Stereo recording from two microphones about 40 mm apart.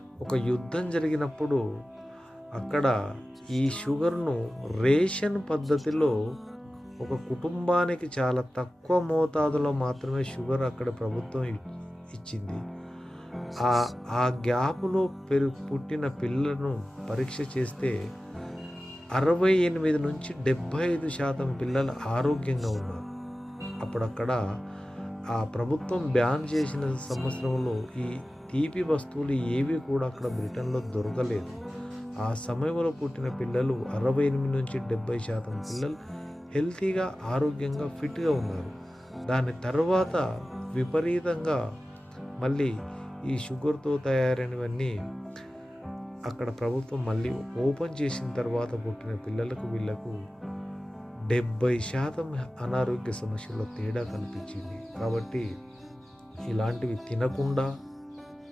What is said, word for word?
ఒక యుద్ధం జరిగినప్పుడు అక్కడ ఈ షుగర్ను రేషన్ పద్ధతిలో ఒక కుటుంబానికి చాలా తక్కువ మోతాదులో మాత్రమే షుగర్ అక్కడ ప్రభుత్వం ఇచ్చింది. ఆ ఆ గ్యాప్లో పెరు పుట్టిన పిల్లలను పరీక్ష చేస్తే అరవై ఎనిమిది నుంచి డెబ్భై ఐదు శాతం పిల్లలు ఆరోగ్యంగా ఉన్నారు. అప్పుడు అక్కడ ఆ ప్రభుత్వం బ్యాన్ చేసిన సంవత్సరంలో ఈ తీపి వస్తువులు ఏవి కూడా అక్కడ బ్రిటన్లో దొరకలేదు. ఆ సమయంలో పుట్టిన పిల్లలు అరవై ఎనిమిది నుంచి డెబ్బై శాతం పిల్లలు హెల్తీగా ఆరోగ్యంగా ఫిట్గా ఉన్నారు. దాని తర్వాత విపరీతంగా మళ్ళీ ఈ షుగర్తో తయారైనవన్నీ అక్కడ ప్రభుత్వం మళ్ళీ ఓపెన్ చేసిన తర్వాత పుట్టిన పిల్లలకు వీళ్ళకు డెబ్బై శాతం అనారోగ్య సమస్యల్లో తేడా కనిపించింది. కాబట్టి ఇలాంటివి తినకుండా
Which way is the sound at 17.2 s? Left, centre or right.
Left.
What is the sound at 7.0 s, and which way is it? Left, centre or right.
A man's voice, centre.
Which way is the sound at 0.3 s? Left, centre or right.
Centre.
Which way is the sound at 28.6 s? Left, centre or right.
Left.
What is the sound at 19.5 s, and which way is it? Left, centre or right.
Speech, left.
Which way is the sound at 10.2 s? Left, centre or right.
Left.